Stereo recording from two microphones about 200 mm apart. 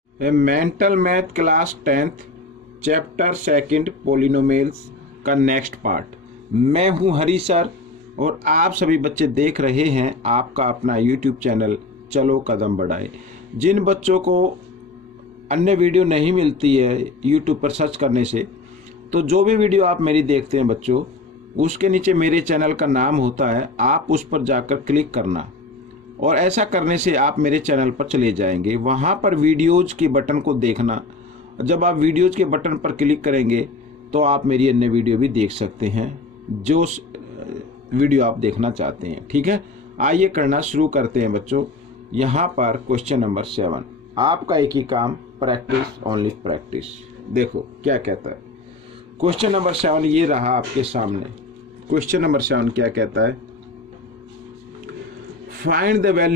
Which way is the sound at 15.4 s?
35° right (ahead or behind).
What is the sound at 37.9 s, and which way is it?
Speech, 40° right (ahead or behind).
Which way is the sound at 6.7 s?
30° right (ahead or behind).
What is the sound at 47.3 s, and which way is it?
Speech, 40° right (ahead or behind).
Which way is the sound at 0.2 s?
45° right (ahead or behind).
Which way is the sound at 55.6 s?
45° right (ahead or behind).